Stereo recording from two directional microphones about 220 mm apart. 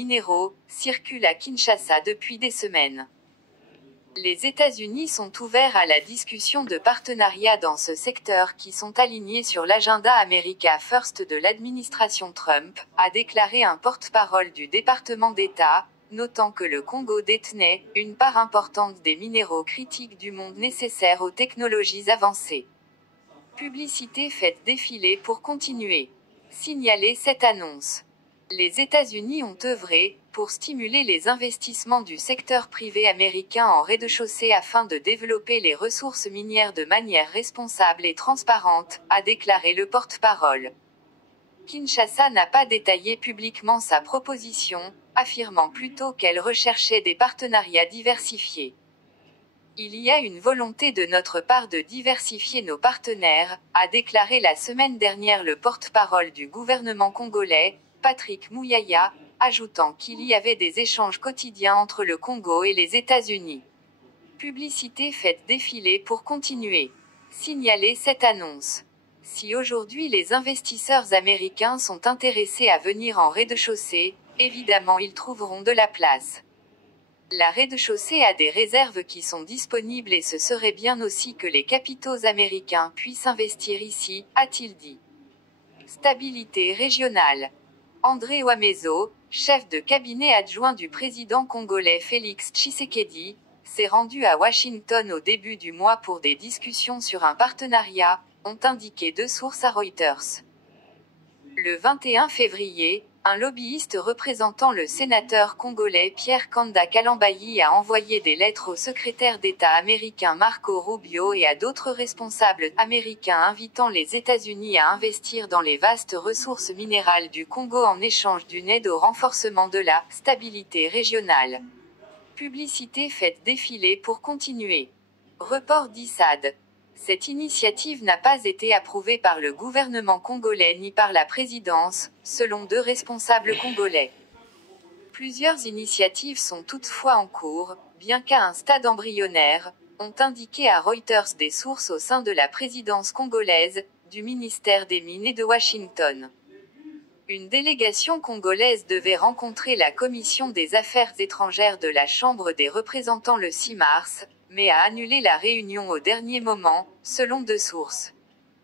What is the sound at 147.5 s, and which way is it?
Speech, 15° left (ahead or behind).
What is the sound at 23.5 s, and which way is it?
A woman's voice, 15° left (ahead or behind).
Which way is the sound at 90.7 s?
15° left (ahead or behind).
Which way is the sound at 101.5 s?
15° left (ahead or behind).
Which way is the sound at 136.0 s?
15° left (ahead or behind).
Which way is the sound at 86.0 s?
15° left (ahead or behind).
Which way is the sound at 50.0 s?
15° left (ahead or behind).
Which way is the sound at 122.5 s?
50° left (ahead or behind).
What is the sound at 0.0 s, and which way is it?
A woman's voice, 15° left (ahead or behind).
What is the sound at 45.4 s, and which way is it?
A woman's voice, 15° left (ahead or behind).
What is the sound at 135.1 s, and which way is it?
Speech, 15° left (ahead or behind).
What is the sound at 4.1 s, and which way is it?
A woman's voice, 15° left (ahead or behind).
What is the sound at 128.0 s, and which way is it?
Speech, 15° left (ahead or behind).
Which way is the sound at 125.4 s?
15° left (ahead or behind).